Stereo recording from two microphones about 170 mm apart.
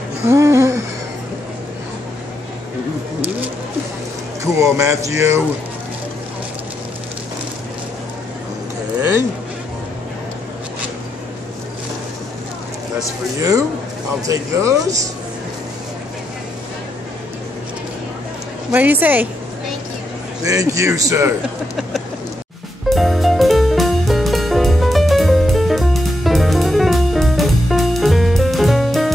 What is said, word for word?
Cool, Matthew. Okay. That's for you. I'll take those. What do you say? Thank you. Thank you, sir.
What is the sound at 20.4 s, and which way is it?
A man's voice, 20° right (ahead or behind).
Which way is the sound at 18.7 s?
10° right (ahead or behind).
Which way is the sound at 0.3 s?
15° right (ahead or behind).